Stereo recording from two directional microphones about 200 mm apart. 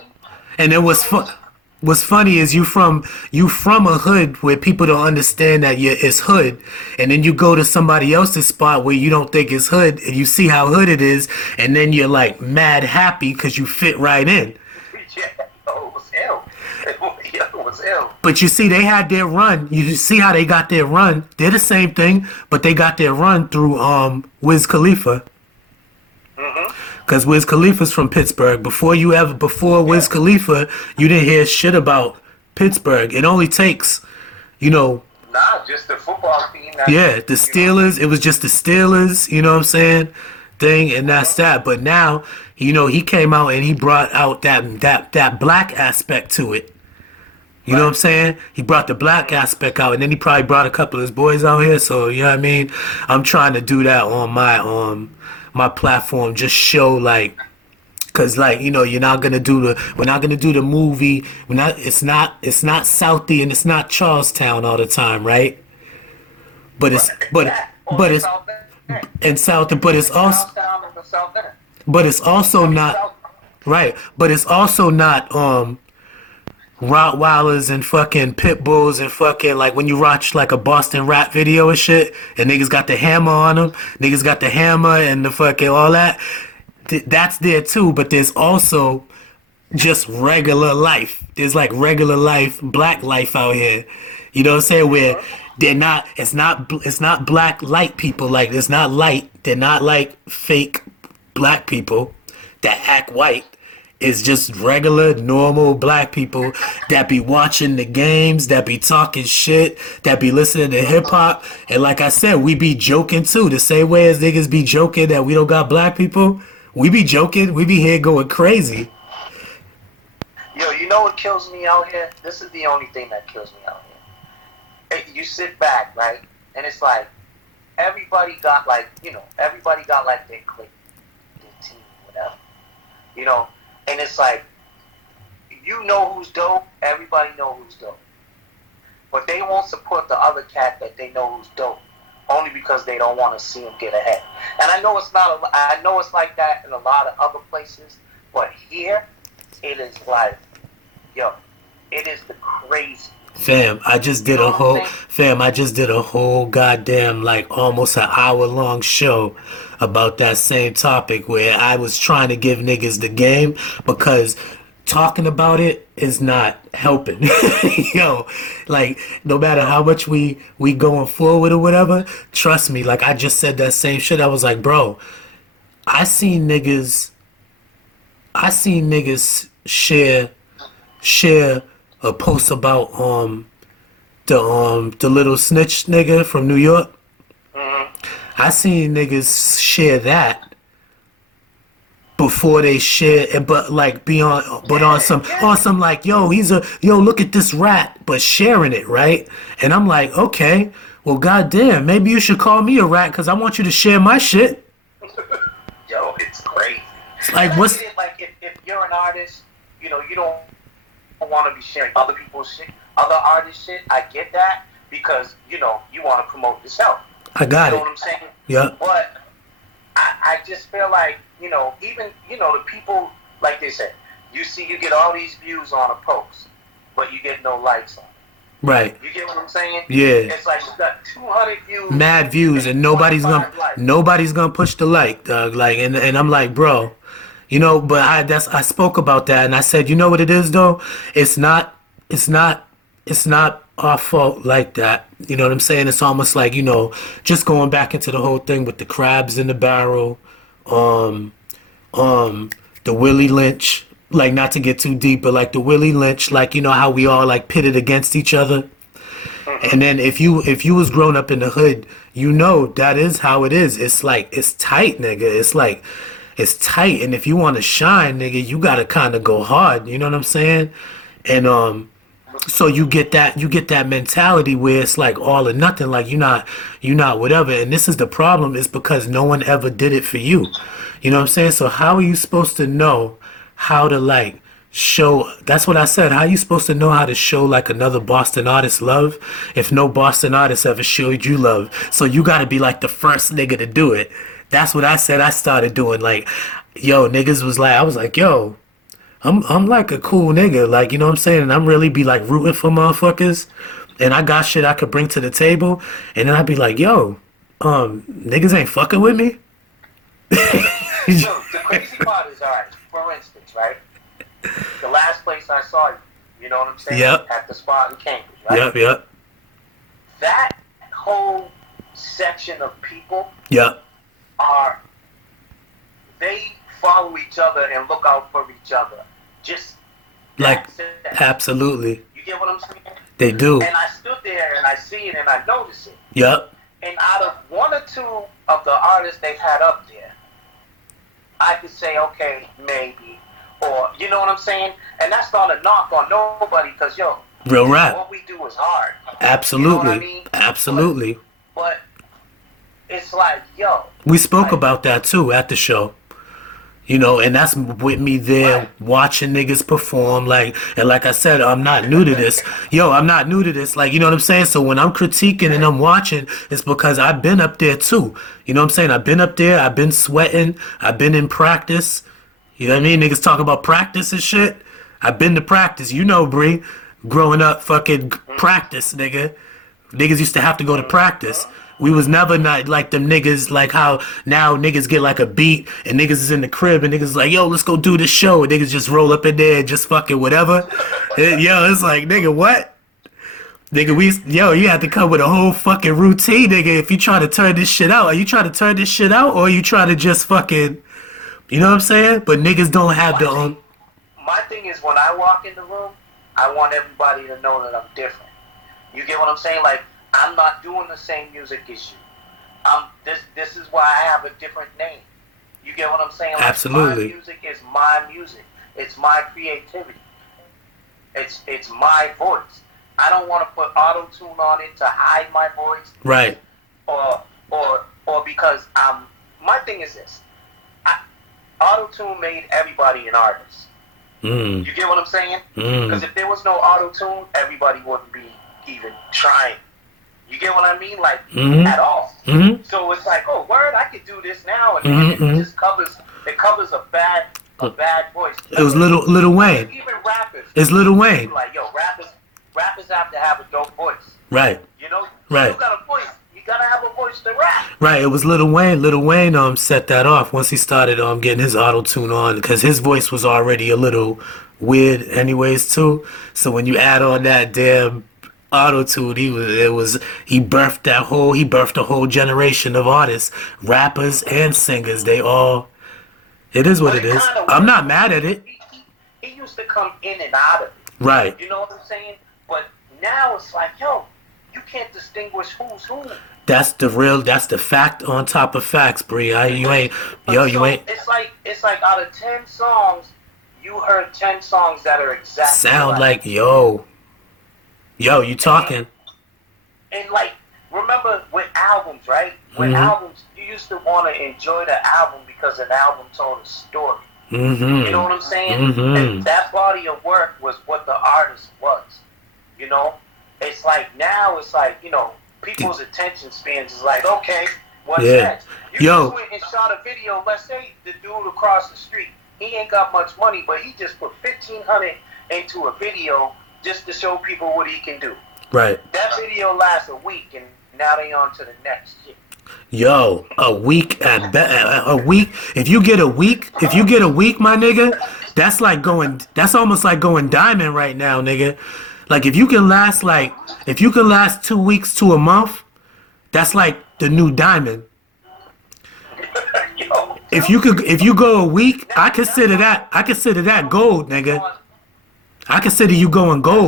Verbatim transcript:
And then what's fun? What's funny is you from you from a hood where people don't understand that you it's hood, and then you go to somebody else's spot where you don't think it's hood, and you see how hood it is, and then you're like mad happy because you fit right in. Yeah, it was ill. It was ill. But you see, they had their run. You see how they got their run. They're the same thing, but they got their run through um Wiz Khalifa. Because Wiz Khalifa's from Pittsburgh. Before you ever, before Wiz yeah. Khalifa, you didn't hear shit about Pittsburgh. It only takes, you know. Nah, just the football team. Yeah, the Steelers. Know. It was just the Steelers, you know what I'm saying? Thing, and that's that. But now, you know, he came out and he brought out that that that black aspect to it. You right. know what I'm saying? He brought the black aspect out, and then he probably brought a couple of his boys out here. So, you know what I mean? I'm trying to do that on my um. my platform, just show like, cause like, you know, you're not gonna do the, we're not gonna do the movie, we're not, it's not, it's not Southie and it's not Charlestown all the time, right? But it's, but, but it's, and South, but it's also, but it's also not, right, but it's also not, um, Rottweilers and fucking pit bulls and fucking like when you watch like a Boston rap video and shit and niggas got the hammer on them, niggas got the hammer and the fucking all that. Th- that's there too, but there's also just regular life. There's like regular life, black life out here. You know what I'm saying? Where they're not, it's not, it's not black light people. Like it's not light. They're not like fake black people that act white. It's just regular, normal black people that be watching the games, that be talking shit, that be listening to hip hop. And like I said, we be joking too. The same way as niggas be joking that we don't got black people, we be joking. We be here going crazy. Yo, you know what kills me out here? This is the only thing that kills me out here. You sit back, right? And it's like, everybody got like, you know, everybody got like their clique, their team, whatever. You know? And it's like, you know who's dope, everybody know who's dope. But they won't support the other cat that they know who's dope, only because they don't want to see him get ahead. And I know it's not, a, I know it's like that in a lot of other places, but here, it is like, yo, it is the crazy. Fam, I just did you know a whole, fam, I just did a whole goddamn, like, almost an hour-long show about that same topic where I was trying to give niggas the game because talking about it is not helping. Yo, like, no matter how much we, we going forward or whatever, trust me, like, I just said that same shit. I was like, bro, I seen niggas, I seen niggas share, share, a post about um the um the little snitch nigga from New York. Mm-hmm. I seen niggas share that before they share, but like beyond, but on some on some like yo he's a yo look at this rat, but sharing it right, and I'm like okay, well goddamn, maybe you should call me a rat because I want you to share my shit. Yo, it's crazy. It's like what's like if if you're an artist, you know you don't. want to be sharing other people's shit, other artists' shit. I get that because you know you want to promote yourself. I got it. You know what I'm saying? Yeah. But I, I just feel like you know, even you know the people like they said, you see, you get all these views on a post, but you get no likes on it. Right. You get what I'm saying? Yeah. It's like you got two hundred views, mad views, and, and nobody's gonna likes. nobody's gonna push the like, dog. Like, and and I'm like, bro. You know, but I that's I spoke about that and I said, you know what it is though? It's not it's not it's not our fault like that. You know what I'm saying? It's almost like, you know, just going back into the whole thing with the crabs in the barrel, um um the Willie Lynch, like not to get too deep, but like the Willie Lynch, like you know how we all like pitted against each other. And then if you if you was grown up in the hood, you know that is how it is. It's like it's tight, nigga. It's like It's tight, and if you want to shine, nigga, you gotta kind of go hard. You know what I'm saying? And um, so you get that, you get that mentality where it's like all or nothing. Like you're not, you're not whatever. And this is the problem, is because no one ever did it for you. You know what I'm saying? So how are you supposed to know how to like show? That's what I said. How are you supposed to know how to show like another Boston artist love if no Boston artist ever showed you love? So you gotta be like the first nigga to do it. That's what I said I started doing. Like, yo, niggas was like, I was like, yo, I'm I'm like a cool nigga, like, you know what I'm saying? And I'm really be like rooting for motherfuckers, and I got shit I could bring to the table, and then I'd be like, yo, um, niggas ain't fucking with me. So the crazy part is, all right, for instance, right? The last place I saw you, you know what I'm saying? Yep. At the spot in Cambridge, right? Yep, yep. That whole section of people, yep, are, they follow each other and look out for each other. Just like, absolutely. You get what I'm saying? They do. And I stood there and I see it and I notice it. Yep. And out of one or two of the artists they had up there, I could say, okay, maybe, or you know what I'm saying? And that's not a knock on nobody, because yo, real rap, what we do is hard. Absolutely. You know what I mean? Absolutely. But, but it's like, yo. We spoke like, about that too at the show. You know, and that's with me there, right, watching niggas perform, like, and like I said, I'm not new to this. Yo, I'm not new to this, like, you know what I'm saying? So when I'm critiquing and I'm watching, it's because I've been up there too. You know what I'm saying? I've been up there, I've been sweating, I've been in practice. You know what I mean? Niggas talk about practice and shit. I've been to practice, you know, Bree. Growing up, fucking practice, nigga. Niggas used to have to go to practice. We was never not like them niggas, like how now niggas get like a beat and niggas is in the crib and niggas like, yo, let's go do this show. And niggas just roll up in there and just fucking whatever. And, yo, it's like, nigga, what? Nigga, we, yo, you have to come with a whole fucking routine, nigga, if you try to turn this shit out. Are you trying to turn this shit out or are you trying to just fucking, you know what I'm saying? But niggas don't have the um. My thing is, when I walk in the room, I want everybody to know that I'm different. You get what I'm saying? Like, I'm not doing the same music as you. Um, this this is why I have a different name. You get what I'm saying? Like, absolutely. My music is my music. It's my creativity. It's it's my voice. I don't want to put auto-tune on it to hide my voice. Right. Or or or because um my thing is this. I, auto-tune made everybody an artist. Mm. You get what I'm saying? Because mm. if there was no auto-tune, everybody wouldn't be even trying. You get what I mean? Like, mm-hmm. at all. Mm-hmm. So it's like, oh, word, I could do this now, and mm-hmm. it just covers it covers a bad a bad voice. It was Little Little Wayne. Even rappers. It's Little Wayne. Like, yo, rappers rappers have to have a dope voice. Right. You know? Right. You got a voice. You gotta have a voice to rap. Right. It was Little Wayne. Little Wayne um set that off once he started um getting his auto tune on, because his voice was already a little weird, anyways, too. So when you add on that damn auto-tune, he was it was he birthed that whole he birthed a whole generation of artists, rappers and singers. They all, it is what it is. I'm not mad at it. He, he, he used to come in and out of it. Right. You know what I'm saying? But now it's like, yo, you can't distinguish who's who. That's the real. That's the fact on top of facts, Bree. I, you ain't, yo, you so ain't. It's like it's like out of ten songs, you heard ten songs that are exactly sound like, like yo. Yo, you talking? And, and like, remember with albums, right? With mm-hmm. albums, you used to want to enjoy the album because an album told a story. Mm-hmm. You know what I'm saying? Mm-hmm. And that body of work was what the artist was. You know? It's like, now it's like, you know, people's attention spans is like, okay, what's yeah. next? You Yo. just went and shot a video. Let's say the dude across the street, he ain't got much money, but he just put fifteen hundred dollars into a video just to show people what he can do. Right. That video lasts a week, and now they on to the next shit. Yo, a week at be- a week. If you get a week, if you get a week, my nigga, that's like going. That's almost like going diamond right now, nigga. Like if you can last like, if you can last two weeks to a month, that's like the new diamond. Yo, if you could, if you go a week, I consider that. I consider that gold, nigga. I consider you going gold.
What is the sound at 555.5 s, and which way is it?
Speech, 40° left (ahead or behind).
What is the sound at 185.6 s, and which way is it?
Speech, 35° left (ahead or behind).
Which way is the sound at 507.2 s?
40° left (ahead or behind).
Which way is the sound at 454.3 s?
35° left (ahead or behind).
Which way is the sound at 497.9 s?
35° left (ahead or behind).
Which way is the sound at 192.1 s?
40° left (ahead or behind).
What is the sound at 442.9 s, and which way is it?
Speech, 30° left (ahead or behind).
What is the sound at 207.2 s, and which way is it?
Speech, 35° left (ahead or behind).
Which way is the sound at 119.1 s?
35° left (ahead or behind).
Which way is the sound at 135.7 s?
25° left (ahead or behind).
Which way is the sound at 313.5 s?
35° left (ahead or behind).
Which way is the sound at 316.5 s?
35° left (ahead or behind).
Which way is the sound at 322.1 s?
30° left (ahead or behind).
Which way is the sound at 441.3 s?
40° left (ahead or behind).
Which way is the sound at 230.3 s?
25° left (ahead or behind).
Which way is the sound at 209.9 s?
35° left (ahead or behind).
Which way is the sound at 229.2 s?
25° left (ahead or behind).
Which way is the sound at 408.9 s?
30° left (ahead or behind).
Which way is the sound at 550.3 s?
35° left (ahead or behind).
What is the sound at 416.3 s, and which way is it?
Speech, 40° left (ahead or behind).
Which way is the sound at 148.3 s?
25° left (ahead or behind).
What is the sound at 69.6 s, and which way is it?
A man's voice, 40° left (ahead or behind).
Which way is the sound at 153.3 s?
35° left (ahead or behind).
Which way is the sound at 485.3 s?
35° left (ahead or behind).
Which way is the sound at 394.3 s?
35° left (ahead or behind).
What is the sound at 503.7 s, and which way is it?
Speech, 35° left (ahead or behind).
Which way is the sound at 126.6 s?
25° left (ahead or behind).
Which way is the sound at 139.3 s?
25° left (ahead or behind).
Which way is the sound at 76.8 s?
40° left (ahead or behind).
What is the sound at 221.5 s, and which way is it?
Speech, 35° left (ahead or behind).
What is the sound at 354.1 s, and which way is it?
Speech, 40° left (ahead or behind).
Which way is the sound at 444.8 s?
40° left (ahead or behind).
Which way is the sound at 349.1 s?
35° left (ahead or behind).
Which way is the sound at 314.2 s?
35° left (ahead or behind).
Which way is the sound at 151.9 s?
35° left (ahead or behind).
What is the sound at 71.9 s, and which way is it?
A man's voice, 40° left (ahead or behind).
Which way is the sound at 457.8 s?
35° left (ahead or behind).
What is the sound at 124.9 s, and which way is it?
Speech, 25° left (ahead or behind).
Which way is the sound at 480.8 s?
35° left (ahead or behind).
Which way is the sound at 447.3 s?
35° left (ahead or behind).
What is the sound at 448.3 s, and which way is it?
Speech, 35° left (ahead or behind).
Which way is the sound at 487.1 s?
35° left (ahead or behind).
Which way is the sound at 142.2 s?
30° left (ahead or behind).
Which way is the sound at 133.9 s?
30° left (ahead or behind).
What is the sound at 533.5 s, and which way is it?
Speech, 35° left (ahead or behind).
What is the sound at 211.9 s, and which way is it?
A man's voice, 30° left (ahead or behind).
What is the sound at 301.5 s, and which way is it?
A man's voice, 40° left (ahead or behind).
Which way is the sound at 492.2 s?
60° left (ahead or behind).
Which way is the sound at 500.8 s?
45° left (ahead or behind).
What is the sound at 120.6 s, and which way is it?
Speech, 30° left (ahead or behind).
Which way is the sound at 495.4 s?
35° left (ahead or behind).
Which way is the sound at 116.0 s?
35° left (ahead or behind).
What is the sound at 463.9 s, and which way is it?
Speech, 35° left (ahead or behind).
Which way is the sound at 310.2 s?
35° left (ahead or behind).